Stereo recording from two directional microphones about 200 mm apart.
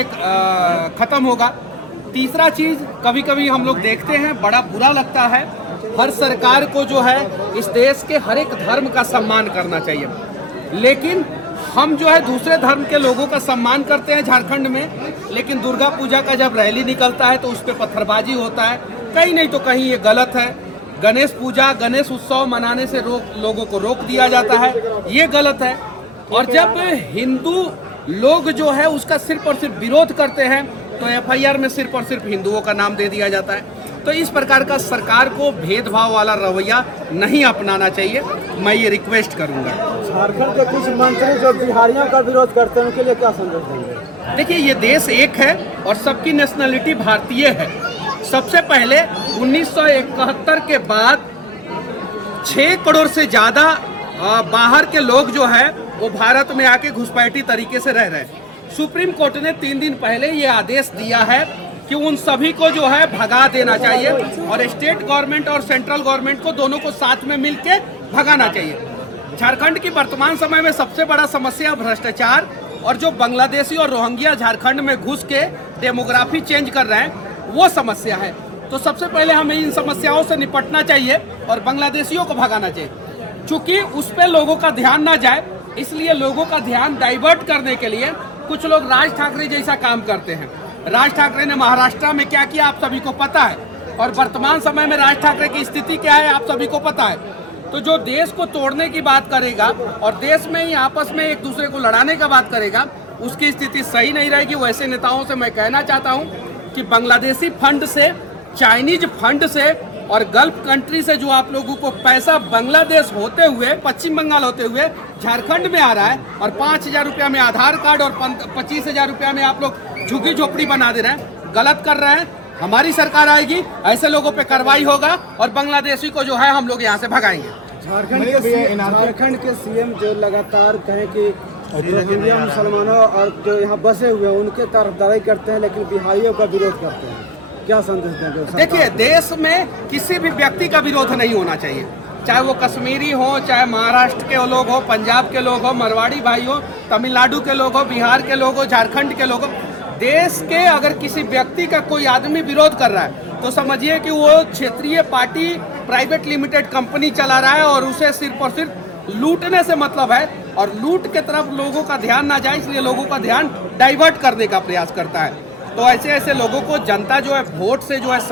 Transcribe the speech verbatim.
खत्म होगा। तीसरा चीज, कभी कभी हम लोग देखते हैं बड़ा बुरा लगता है, हर सरकार को जो है इस देश के हर एक धर्म का सम्मान करना चाहिए, लेकिन हम जो है दूसरे धर्म के लोगों का सम्मान करते हैं झारखंड में, लेकिन दुर्गा पूजा का जब रैली निकलता है तो उस पर पत्थरबाजी होता है। कहीं नहीं तो कहीं ये गलत है। गणेश पूजा, गणेश उत्सव मनाने से रोक लोगों को रोक दिया जाता है, ये गलत है। और जब हिंदू लोग जो है उसका सिर्फ और सिर्फ विरोध करते हैं तो एफ आई आर में सिर्फ और सिर्फ हिंदुओं का नाम दे दिया जाता है। तो इस प्रकार का सरकार को भेदभाव वाला रवैया नहीं अपनाना चाहिए, मैं ये रिक्वेस्ट करूंगा। झारखंड के कुछ मंत्री जो बिहारियों का विरोध करते हैं उनके लिए क्या संदेश देंगे? देखिए, ये देश एक है और सबकी नेशनलिटी भारतीय है। सबसे पहले उन्नीस सौ इकहत्तर के बाद छः करोड़ से ज़्यादा बाहर के लोग जो है वो भारत में आके घुसपैठी तरीके से रह रहे हैं। सुप्रीम कोर्ट ने तीन दिन पहले ये आदेश दिया है कि उन सभी को जो है भगा देना चाहिए और स्टेट गवर्नमेंट और सेंट्रल गवर्नमेंट को दोनों को साथ में मिलके भगाना चाहिए। झारखंड की वर्तमान समय में सबसे बड़ा समस्या भ्रष्टाचार और जो बांग्लादेशी और रोहिंग्या झारखंड में घुस के डेमोग्राफी चेंज कर रहे हैं, वो समस्या है। तो सबसे पहले हमें इन समस्याओं से निपटना चाहिए और बांग्लादेशियों को भगाना चाहिए। चूँकि उस पर लोगों का ध्यान ना जाए, इसलिए लोगों का ध्यान डाइवर्ट करने के लिए कुछ लोग राज ठाकरे जैसा काम करते हैं। राज ठाकरे ने महाराष्ट्र में क्या किया आप सभी को पता है, और वर्तमान समय में राज ठाकरे की स्थिति क्या है आप सभी को पता है। तो जो देश को तोड़ने की बात करेगा और देश में ही आपस में एक दूसरे को लड़ाने का बात करेगा, उसकी स्थिति सही नहीं रहेगी। वैसे नेताओं से मैं कहना चाहता हूं कि बांग्लादेशी फंड से, चाइनीज फंड से और गल्फ कंट्री से जो आप लोगों को पैसा बांग्लादेश होते हुए, पश्चिम बंगाल होते हुए झारखंड में आ रहा है, और पाँच हजार रुपया में आधार कार्ड और पच्चीस हजार रुपया में आप लोग झुग्गी झोपड़ी बना दे रहे हैं, गलत कर रहे हैं। हमारी सरकार आएगी, ऐसे लोगों पे कार्रवाई होगा और बांग्लादेशी को जो है हम लोग यहाँ से भगाएंगे। झारखंड के झारखंड के सीएम जो लगातार कहें कि रोहिंग्या मुसलमानों और जो यहाँ बसे हुए हैं उनके तरफदारी करते हैं, लेकिन बिहारियों का विरोध करते हैं, क्या संदेश देंगे? देखिए, देश में किसी भी व्यक्ति का विरोध नहीं होना चाहिए, चाहे वो कश्मीरी हो, चाहे महाराष्ट्र के लोग हो, पंजाब के लोग हो, मारवाड़ी भाई हो, तमिलनाडु के लोग हो, बिहार के लोग हो, झारखंड के लोग हो। देश के अगर किसी व्यक्ति का कोई आदमी विरोध कर रहा है तो समझिए कि वो क्षेत्रीय पार्टी प्राइवेट लिमिटेड कंपनी चला रहा है और उसे सिर्फ और सिर्फ लूटने से मतलब है, और लूट के तरफ लोगों का ध्यान ना जाए, इसलिए लोगों का ध्यान डाइवर्ट करने का प्रयास करता है। तो ऐसे ऐसे लोगों को जनता जो है वोट से जो है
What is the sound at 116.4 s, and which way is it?
A woman's voice, 25° left (ahead or behind).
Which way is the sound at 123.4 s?
30° left (ahead or behind).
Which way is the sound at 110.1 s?
30° left (ahead or behind).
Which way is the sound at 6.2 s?
30° left (ahead or behind).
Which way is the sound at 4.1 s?
45° left (ahead or behind).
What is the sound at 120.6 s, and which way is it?
A woman's voice, 30° left (ahead or behind).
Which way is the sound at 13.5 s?
30° left (ahead or behind).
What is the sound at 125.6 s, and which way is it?
A man's voice, 5° left (ahead or behind).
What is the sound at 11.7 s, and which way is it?
A woman's voice, 30° left (ahead or behind).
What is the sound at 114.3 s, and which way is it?
A woman's voice, 30° left (ahead or behind).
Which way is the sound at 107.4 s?
30° left (ahead or behind).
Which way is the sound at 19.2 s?
30° left (ahead or behind).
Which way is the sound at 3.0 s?
30° left (ahead or behind).